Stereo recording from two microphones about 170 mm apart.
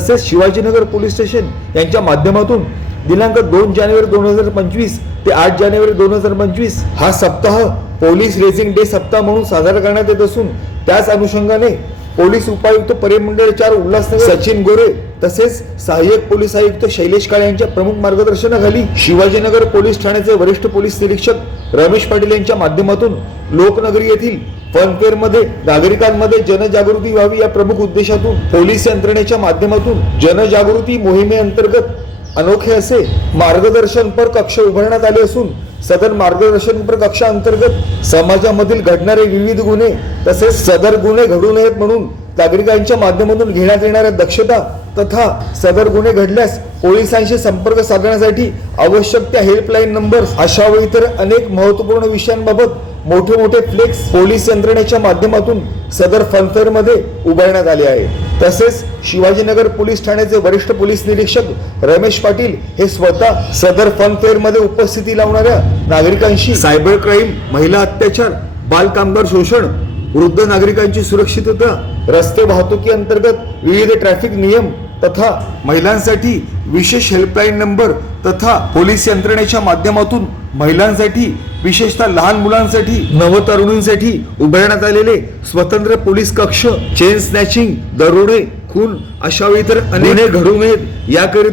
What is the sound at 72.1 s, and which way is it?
A man's voice, 30° left (ahead or behind).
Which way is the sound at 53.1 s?
20° left (ahead or behind).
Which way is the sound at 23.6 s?
20° left (ahead or behind).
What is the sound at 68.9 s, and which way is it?
A man's voice, 10° left (ahead or behind).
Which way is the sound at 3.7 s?
15° left (ahead or behind).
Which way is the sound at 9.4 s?
20° left (ahead or behind).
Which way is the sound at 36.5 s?
20° left (ahead or behind).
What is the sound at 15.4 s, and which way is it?
A man's voice, 20° left (ahead or behind).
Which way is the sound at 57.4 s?
20° left (ahead or behind).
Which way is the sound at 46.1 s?
20° left (ahead or behind).